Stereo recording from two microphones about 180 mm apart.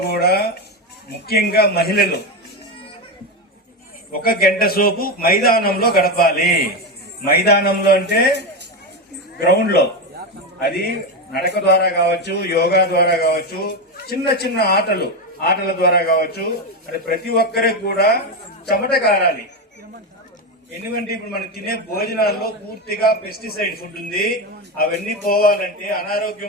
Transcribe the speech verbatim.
కూడా ముఖ్యంగా మహిళలు ఒక గంట సేపు మైదానంలో గడపాలి. మైదానంలో అంటే గ్రౌండ్ లో, అది నడక ద్వారా కావచ్చు, యోగా ద్వారా కావచ్చు, చిన్న చిన్న ఆటలు ఆటల ద్వారా కావచ్చు. అది ప్రతి ఒక్కరికి కూడా చెమట కారాలి. ఎందుకంటే ఇప్పుడు మనం తినే భోజనాల్లో పూర్తిగా పెస్టిసైడ్ ఫుడ్ ఉంది. అవన్నీ పోవాలంటే, అనారోగ్యం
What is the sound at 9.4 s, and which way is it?
A man's voice, 60° left (ahead or behind).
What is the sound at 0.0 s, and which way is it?
A man's voice, 60° left (ahead or behind).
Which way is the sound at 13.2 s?
60° left (ahead or behind).